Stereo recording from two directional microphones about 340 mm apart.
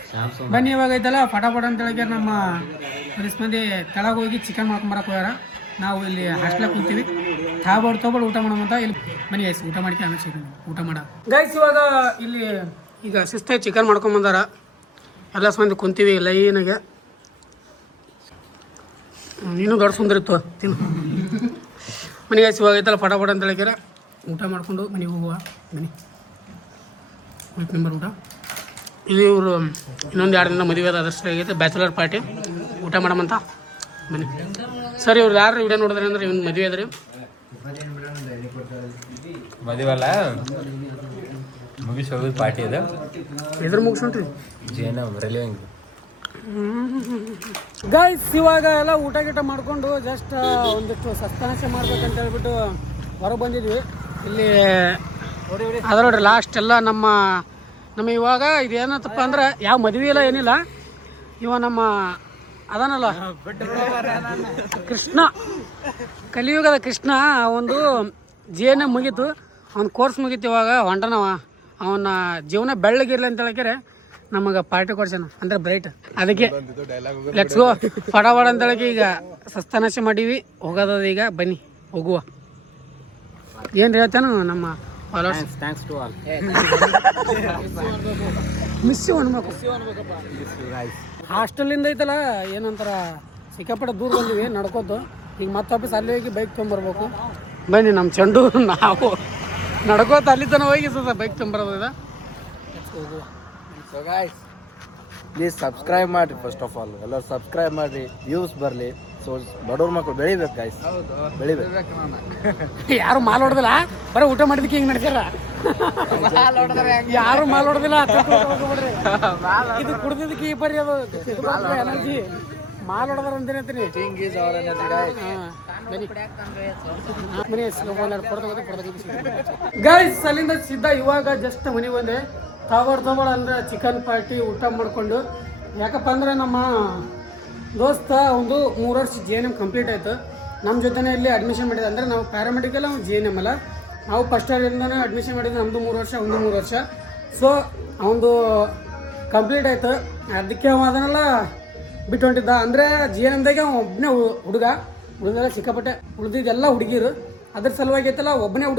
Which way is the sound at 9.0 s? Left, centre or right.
Right.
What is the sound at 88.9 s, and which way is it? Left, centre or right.
Speech, centre.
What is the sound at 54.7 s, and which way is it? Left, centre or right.
Speech, centre.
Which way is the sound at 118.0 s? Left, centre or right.
Left.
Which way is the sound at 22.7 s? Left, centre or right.
Centre.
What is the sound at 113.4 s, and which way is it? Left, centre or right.
A woman's voice, centre.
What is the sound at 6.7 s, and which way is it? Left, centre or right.
Speech, right.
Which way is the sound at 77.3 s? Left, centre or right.
Centre.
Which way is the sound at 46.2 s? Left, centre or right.
Centre.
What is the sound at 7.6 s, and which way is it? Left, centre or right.
A man's voice, centre.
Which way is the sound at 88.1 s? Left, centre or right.
Left.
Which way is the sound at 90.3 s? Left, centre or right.
Left.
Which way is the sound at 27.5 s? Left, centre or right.
Centre.